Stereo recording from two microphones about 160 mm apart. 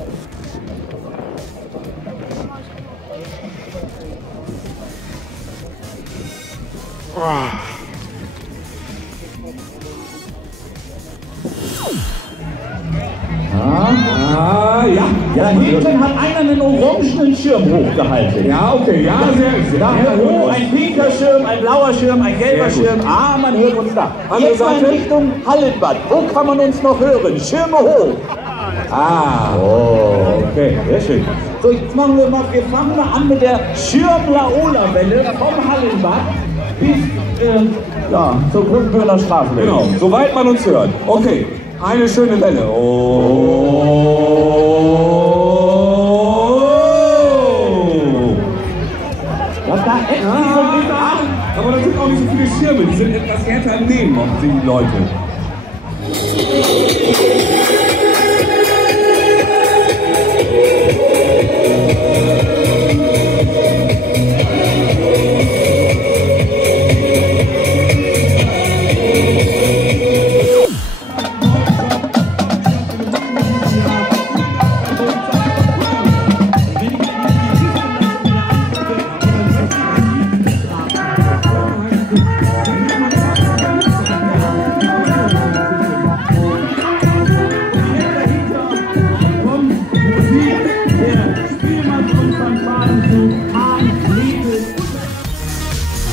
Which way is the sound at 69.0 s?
90° right.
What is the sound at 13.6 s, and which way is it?
Cat, 25° right (ahead or behind).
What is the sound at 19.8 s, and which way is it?
A man's voice, 30° right (ahead or behind).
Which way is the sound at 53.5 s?
90° right.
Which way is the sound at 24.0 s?
Centre (ahead or behind).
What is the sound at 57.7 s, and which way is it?
Music, 50° right (ahead or behind).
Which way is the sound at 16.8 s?
30° right (ahead or behind).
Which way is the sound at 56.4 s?
40° right (ahead or behind).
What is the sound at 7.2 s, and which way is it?
Speech, centre (ahead or behind).